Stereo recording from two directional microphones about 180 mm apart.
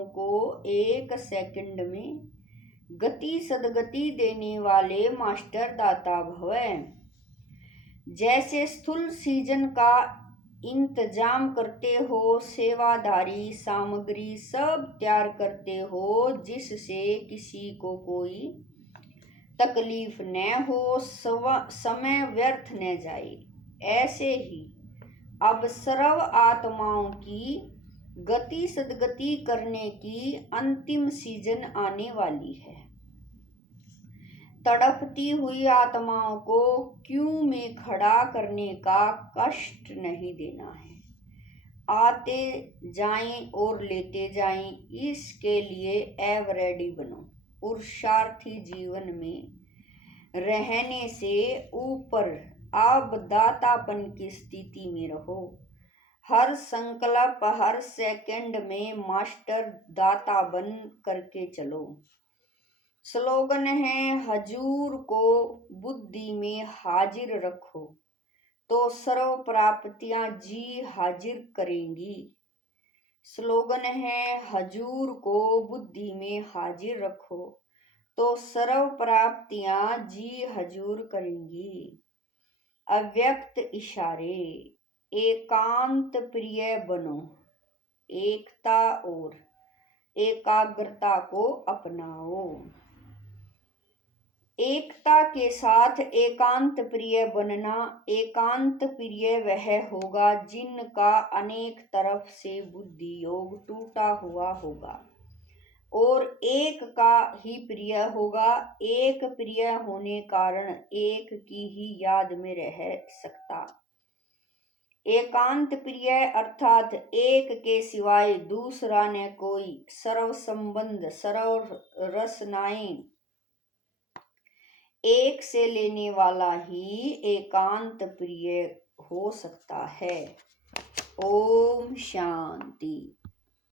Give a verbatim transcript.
को एक सेकंड में गति सदगति देने वाले मास्टर दाता भव। जैसे स्थूल सीजन का इंतजाम करते हो, सेवादारी सामग्री सब तैयार करते हो जिससे किसी को कोई तकलीफ न हो, समय व्यर्थ न जाए, ऐसे ही अब सर्व आत्माओं की गति सदगति करने की अंतिम सीजन आने वाली है। तड़पती हुई आत्माओं को क्यों में खड़ा करने का कष्ट नहीं देना है। आते जाएं और लेते जाएं, इसके लिए एवर रेडी बनो। पुरुषार्थी जीवन में रहने से ऊपर अब दातापन की स्थिति में रहो। हर संकल्प हर सेकंड में मास्टर दाता बन करके चलो। स्लोगन है, हजूर को बुद्धि में हाजिर रखो तो सर्व प्राप्तियां जी हाजिर करेंगी। स्लोगन है, हजूर को बुद्धि में हाजिर रखो तो सर्व प्राप्तियां जी हजूर करेंगी। अव्यक्त इशारे, एकांत प्रिय बनो, एकता और एकाग्रता को अपनाओ। एकता के साथ एकांत प्रिय बनना। एकांत प्रिय वह होगा जिनका अनेक तरफ से बुद्धि योग टूटा हुआ होगा और एक का ही प्रिय होगा। एक प्रिय होने कारण एक की ही याद में रह सकता। एकांत प्रिय अर्थात एक के सिवाय दूसरा न कोई, सर्व संबंध सर्व रसनाएं एक से लेने वाला ही एकांत प्रिय हो सकता है। ओम शांति।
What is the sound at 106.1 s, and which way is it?
Speech, 35° left (ahead or behind).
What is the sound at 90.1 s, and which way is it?
Speech, 40° left (ahead or behind).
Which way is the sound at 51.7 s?
15° left (ahead or behind).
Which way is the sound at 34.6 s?
35° left (ahead or behind).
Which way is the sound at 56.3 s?
35° left (ahead or behind).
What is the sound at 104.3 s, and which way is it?
Speech, 30° left (ahead or behind).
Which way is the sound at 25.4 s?
35° left (ahead or behind).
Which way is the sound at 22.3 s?
35° left (ahead or behind).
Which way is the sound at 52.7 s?
40° left (ahead or behind).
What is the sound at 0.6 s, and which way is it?
Speech, 40° left (ahead or behind).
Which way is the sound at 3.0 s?
40° left (ahead or behind).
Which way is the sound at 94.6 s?
35° left (ahead or behind).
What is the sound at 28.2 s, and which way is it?
A woman's voice, 40° left (ahead or behind).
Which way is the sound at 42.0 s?
40° left (ahead or behind).